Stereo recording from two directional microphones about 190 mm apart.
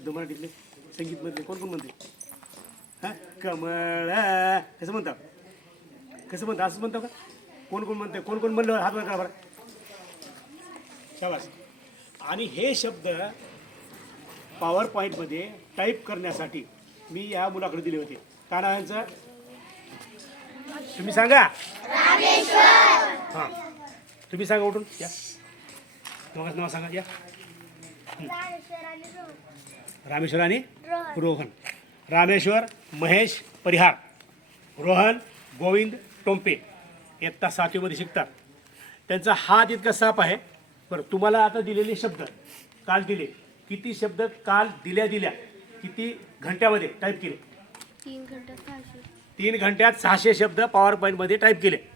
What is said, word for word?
मराठीतले संगीतमधले कोण कोण म्हणते? हां कमळ कसं म्हणता कसं म्हणता असंच म्हणता का? कोण कोण म्हणते? कोण कोण म्हणलं हात वर करा बरं. शाबास. आणि हे शब्द पॉवर पॉईंटमध्ये टाईप करण्यासाठी मी या मुलाकडे दिले होते. काय नाव यांचं तुम्ही सांगा? हां तुम्ही सांगा उठून या. दोघांचं नाव सांगा या. रामेश्वर आणि रोहन. रामेश्वर महेश परिहार, रोहन गोविंद टोंपे इयत्ता सातवीमध्ये शिकतात. त्यांचा हात इतका साफ आहे. बरं तुम्हाला आता दिलेले शब्द काल दिले किती शब्द काल दिल्या दिल्या किती घंट्यामध्ये टाईप केले? तीन घंट्यात सहाशे तीन घंट्यात सहाशे शब्द पॉवर पॉईंटमध्ये टाईप केले.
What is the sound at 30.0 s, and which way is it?
Speech, 65° left (ahead or behind).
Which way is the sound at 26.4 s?
50° left (ahead or behind).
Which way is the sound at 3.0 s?
15° left (ahead or behind).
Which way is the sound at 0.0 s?
15° left (ahead or behind).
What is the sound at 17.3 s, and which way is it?
A man's voice, 15° left (ahead or behind).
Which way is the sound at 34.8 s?
40° left (ahead or behind).